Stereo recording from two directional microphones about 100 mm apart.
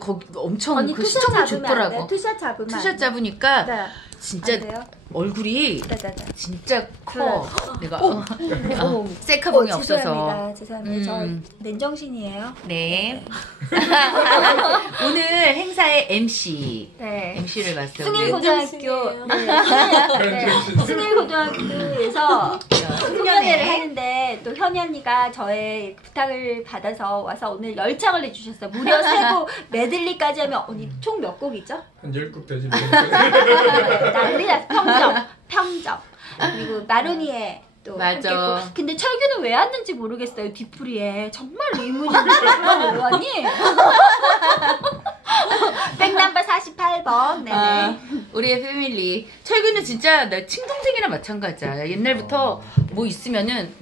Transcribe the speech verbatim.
거기 엄청 언니, 그 시청률 좋더라고. 투샷 잡으면 투샷 잡으니까 네. 진짜 얼굴이 네네네. 진짜 커. 네. 내가 어, 어, 셀카봉이 어, 없어서. 죄송합니다. 음. 저 맨정신이에요. 네. 오늘 행사의 엠씨. 네. 엠씨를 봤어요. 승일고등학교. 네. 승일고등학교에서 송년회를 하는데 또 현이 언니가 저의 부탁을 받아서 와서 오늘 열창을 해주셨어요. 무려 세 곡 메들리까지 하면 언니 총 몇 곡이죠? 한 열 곡 되지. 난리 났어. 평점, 평점. 그리고 마로니에 또 맞아. 근데 철규는 왜 왔는지 모르겠어요. 뒤풀이에 정말 의문인데 왜 왔니? 백넘버 사십팔 번. 네네. 아, 우리의 패밀리. 철규는 진짜 내 친동생이랑 마찬가지야. 옛날부터 뭐 있으면은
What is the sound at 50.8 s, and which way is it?
A woman's voice, 5° left (ahead or behind).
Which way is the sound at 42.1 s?
35° right (ahead or behind).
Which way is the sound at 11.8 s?
35° left (ahead or behind).